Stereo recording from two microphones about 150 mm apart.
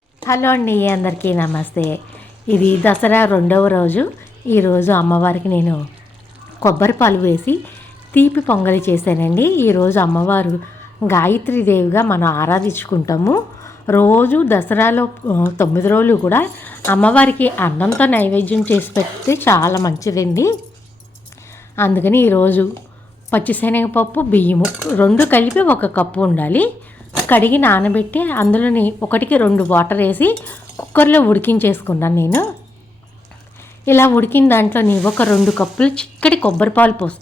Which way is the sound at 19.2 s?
15° left (ahead or behind).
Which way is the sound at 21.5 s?
15° left (ahead or behind).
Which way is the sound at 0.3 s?
15° left (ahead or behind).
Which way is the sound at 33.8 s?
15° left (ahead or behind).